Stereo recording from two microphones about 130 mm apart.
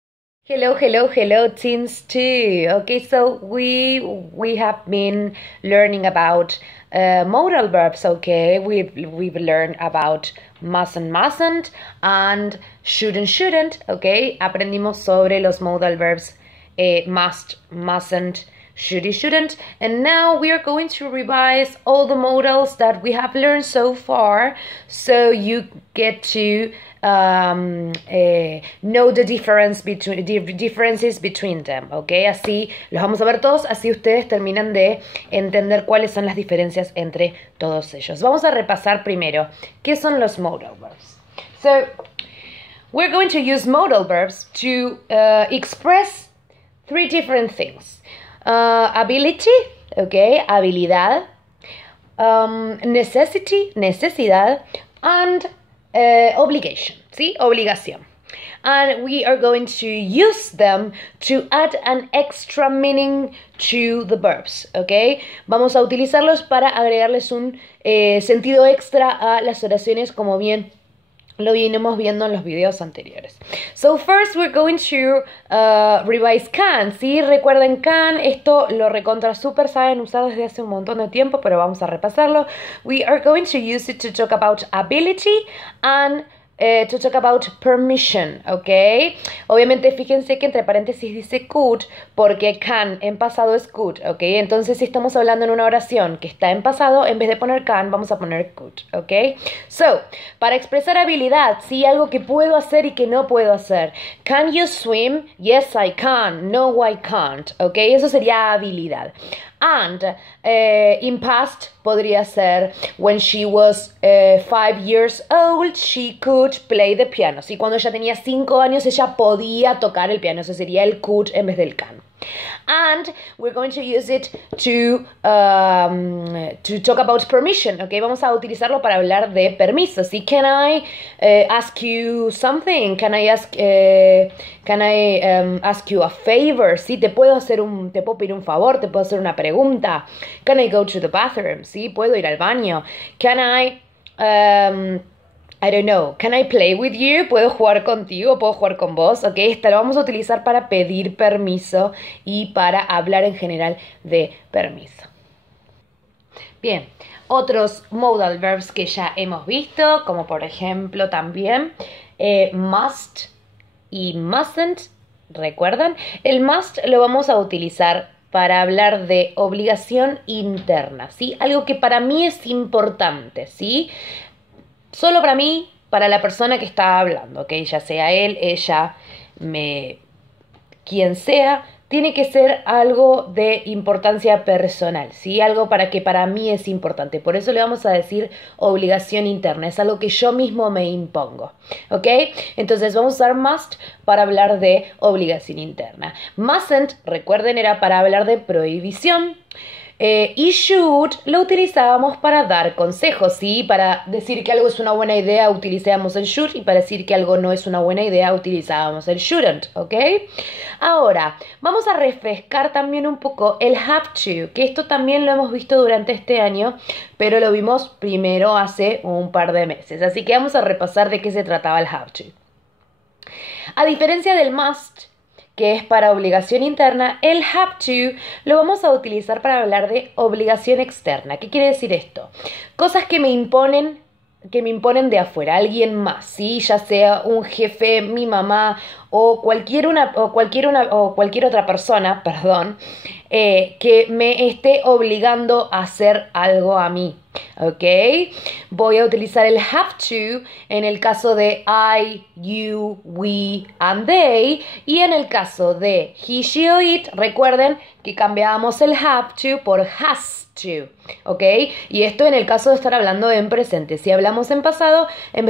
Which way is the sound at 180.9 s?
10° right (ahead or behind).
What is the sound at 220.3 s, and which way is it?
A woman's voice, 15° right (ahead or behind).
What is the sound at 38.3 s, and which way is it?
A woman's voice, 20° right (ahead or behind).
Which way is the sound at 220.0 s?
Centre (ahead or behind).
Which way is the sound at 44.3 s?
15° right (ahead or behind).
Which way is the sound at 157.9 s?
15° right (ahead or behind).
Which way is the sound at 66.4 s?
15° right (ahead or behind).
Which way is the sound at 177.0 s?
10° right (ahead or behind).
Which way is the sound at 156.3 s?
15° right (ahead or behind).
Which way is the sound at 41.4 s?
10° right (ahead or behind).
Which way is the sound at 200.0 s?
15° right (ahead or behind).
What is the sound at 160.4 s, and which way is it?
A woman's voice, 5° right (ahead or behind).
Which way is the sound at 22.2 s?
15° right (ahead or behind).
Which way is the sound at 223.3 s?
15° right (ahead or behind).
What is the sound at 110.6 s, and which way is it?
A woman's voice, 15° right (ahead or behind).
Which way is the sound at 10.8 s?
10° right (ahead or behind).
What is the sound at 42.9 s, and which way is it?
A woman's voice, 10° right (ahead or behind).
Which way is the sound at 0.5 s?
20° right (ahead or behind).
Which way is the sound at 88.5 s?
10° right (ahead or behind).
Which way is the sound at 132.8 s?
15° right (ahead or behind).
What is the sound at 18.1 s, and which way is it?
Speech, 15° right (ahead or behind).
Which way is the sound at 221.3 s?
15° right (ahead or behind).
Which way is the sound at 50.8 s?
10° right (ahead or behind).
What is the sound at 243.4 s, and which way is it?
A woman's voice, 15° right (ahead or behind).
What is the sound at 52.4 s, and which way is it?
Speech, 20° right (ahead or behind).